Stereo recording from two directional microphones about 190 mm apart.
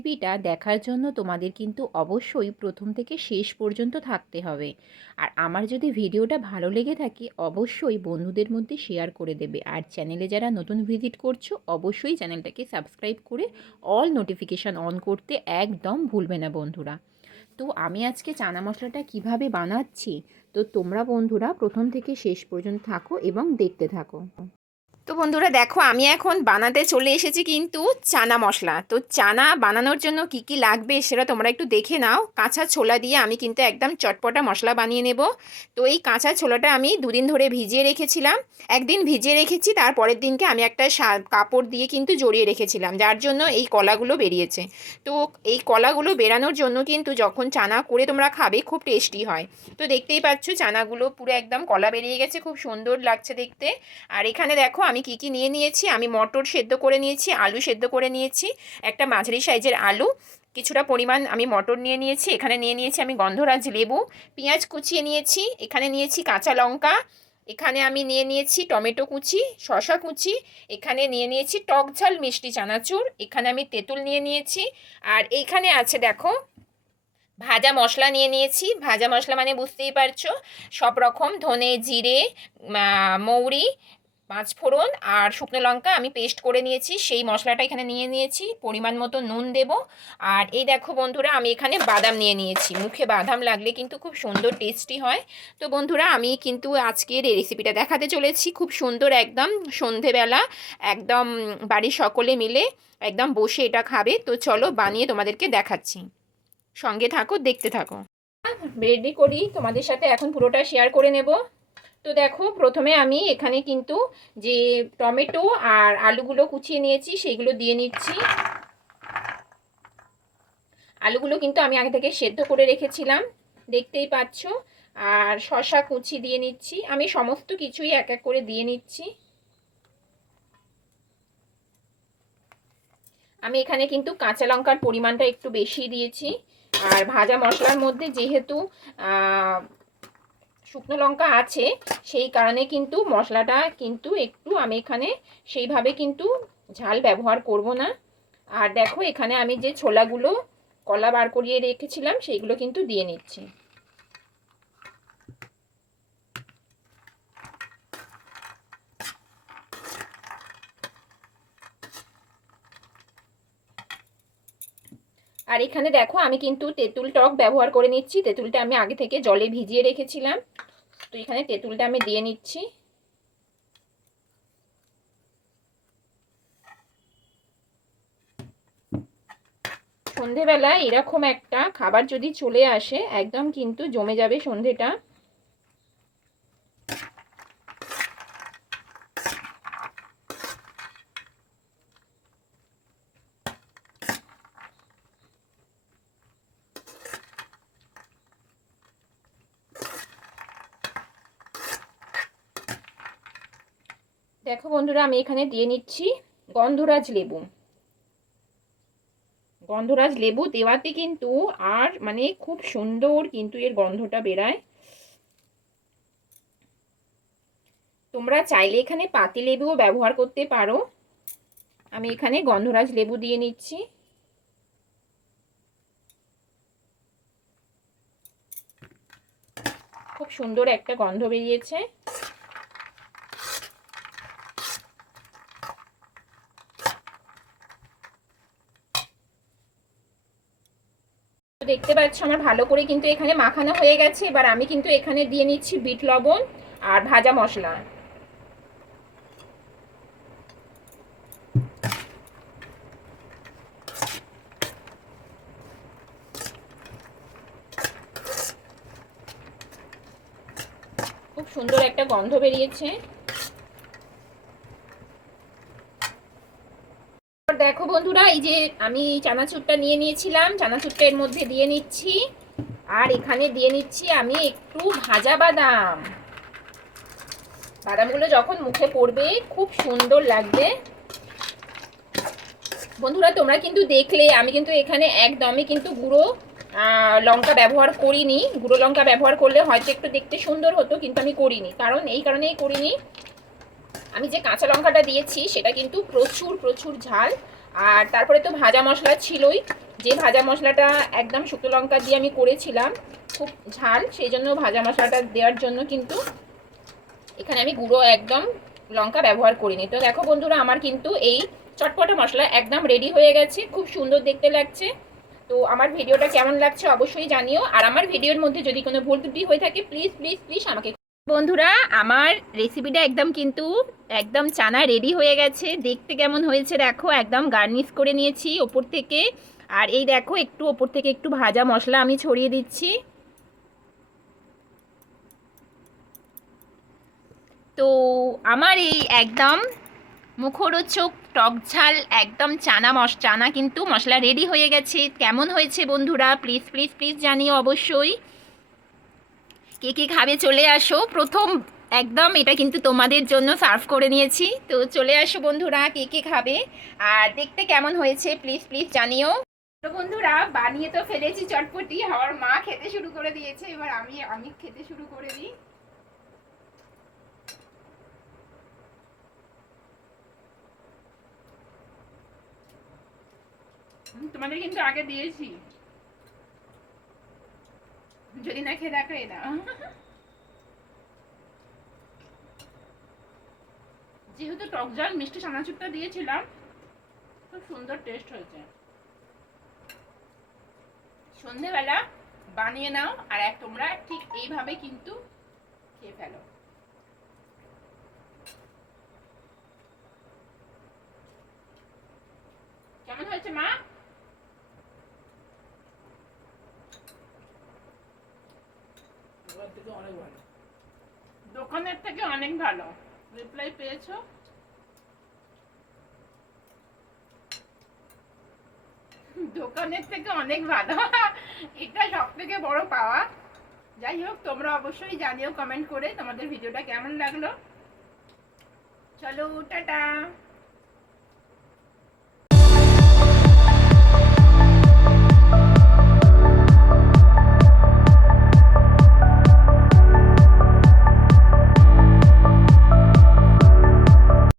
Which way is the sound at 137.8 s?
25° right (ahead or behind).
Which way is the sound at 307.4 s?
25° right (ahead or behind).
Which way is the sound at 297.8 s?
30° right (ahead or behind).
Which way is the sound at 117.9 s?
Centre (ahead or behind).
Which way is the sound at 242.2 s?
20° right (ahead or behind).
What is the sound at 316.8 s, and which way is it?
A woman's voice, 30° right (ahead or behind).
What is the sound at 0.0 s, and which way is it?
A woman's voice, 25° right (ahead or behind).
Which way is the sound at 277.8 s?
20° right (ahead or behind).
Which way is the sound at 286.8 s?
25° right (ahead or behind).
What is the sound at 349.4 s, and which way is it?
Speech, 10° left (ahead or behind).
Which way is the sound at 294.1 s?
25° right (ahead or behind).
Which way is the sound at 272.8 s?
10° right (ahead or behind).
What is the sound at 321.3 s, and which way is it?
Speech, 5° left (ahead or behind).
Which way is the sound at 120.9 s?
25° right (ahead or behind).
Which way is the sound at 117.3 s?
25° right (ahead or behind).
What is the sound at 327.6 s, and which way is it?
Speech, 5° left (ahead or behind).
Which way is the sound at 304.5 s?
25° right (ahead or behind).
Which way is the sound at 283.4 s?
25° right (ahead or behind).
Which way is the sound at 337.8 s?
Centre (ahead or behind).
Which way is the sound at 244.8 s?
25° right (ahead or behind).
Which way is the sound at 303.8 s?
25° right (ahead or behind).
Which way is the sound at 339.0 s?
10° left (ahead or behind).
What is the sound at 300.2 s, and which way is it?
A woman's voice, 25° right (ahead or behind).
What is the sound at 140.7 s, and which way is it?
A woman's voice, 25° right (ahead or behind).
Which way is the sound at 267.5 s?
20° right (ahead or behind).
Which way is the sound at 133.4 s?
25° right (ahead or behind).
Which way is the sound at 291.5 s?
25° right (ahead or behind).